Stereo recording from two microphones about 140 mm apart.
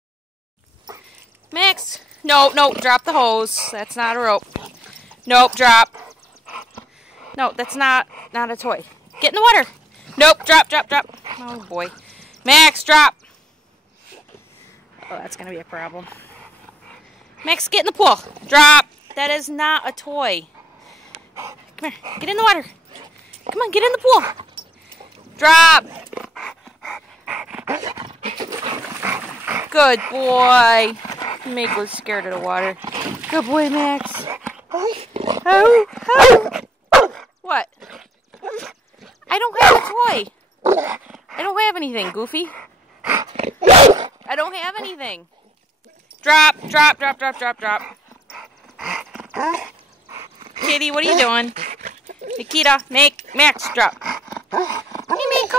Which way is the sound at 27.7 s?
25° right (ahead or behind).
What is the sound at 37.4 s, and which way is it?
Speech, 10° left (ahead or behind).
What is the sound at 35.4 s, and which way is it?
Speech, 5° left (ahead or behind).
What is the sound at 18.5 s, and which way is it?
Speech, 5° left (ahead or behind).